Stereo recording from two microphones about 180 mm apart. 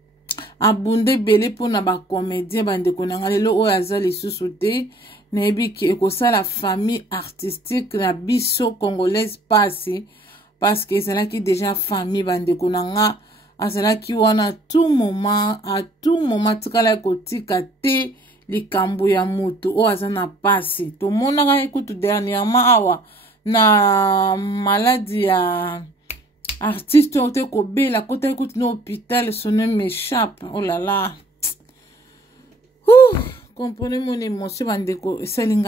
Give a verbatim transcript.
abunde belé pour na ba comédien bande konanga lelo o azali susute na ebiki ekosa la famille artistique na biso congolaise passé parce que c'est là qui déjà famille bande konanga azala ki wana tout moment à tout moment tikala kotika te likambo ya moto o azana passé to monaka écoute dernièrement awa na maladie ya artiste ote ko be la côté écoute no hôpital son nom m'échappe oh là là ouh comprenez mon émotion bandeko selinga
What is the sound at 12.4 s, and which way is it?
Speech, 30° left (ahead or behind).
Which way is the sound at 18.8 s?
25° left (ahead or behind).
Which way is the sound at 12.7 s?
15° left (ahead or behind).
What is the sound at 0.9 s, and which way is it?
Speech, 20° left (ahead or behind).